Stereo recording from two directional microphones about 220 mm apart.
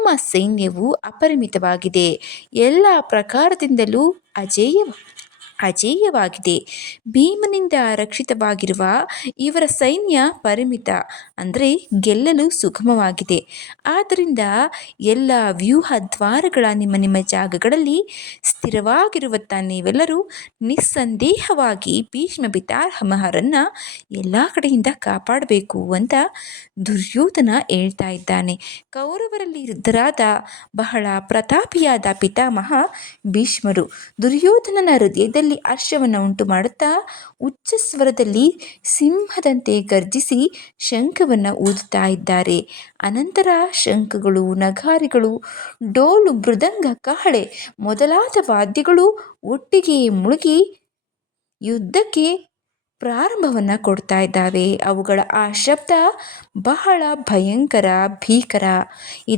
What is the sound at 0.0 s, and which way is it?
A woman's voice, 50° left (ahead or behind).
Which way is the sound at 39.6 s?
45° left (ahead or behind).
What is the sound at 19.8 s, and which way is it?
Speech, 50° left (ahead or behind).